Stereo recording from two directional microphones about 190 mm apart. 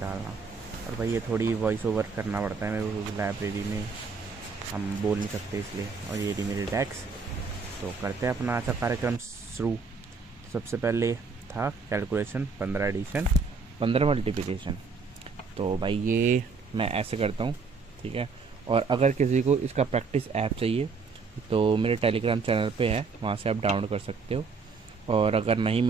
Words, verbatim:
डालना। और भाई ये थोड़ी वॉइस ओवर करना पड़ता है मेरे को, लाइब्रेरी में हम बोल नहीं सकते इसलिए। और ये रही मेरी डेस्क। तो करते हैं अपना आज का कार्यक्रम शुरू। सबसे पहले था कैलकुलेशन पंद्रह एडिशन पंद्रह मल्टीप्लिकेशन। तो भाई ये मैं ऐसे करता हूँ, ठीक है। और अगर किसी को इसका प्रैक्टिस ऐप चाहिए तो मेरे टेलीग्राम चैनल पे है, वहाँ से आप डाउनलोड कर सकते हो। और अगर नहीं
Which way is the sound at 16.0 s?
45° right (ahead or behind).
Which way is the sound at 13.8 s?
30° right (ahead or behind).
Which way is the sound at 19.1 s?
40° right (ahead or behind).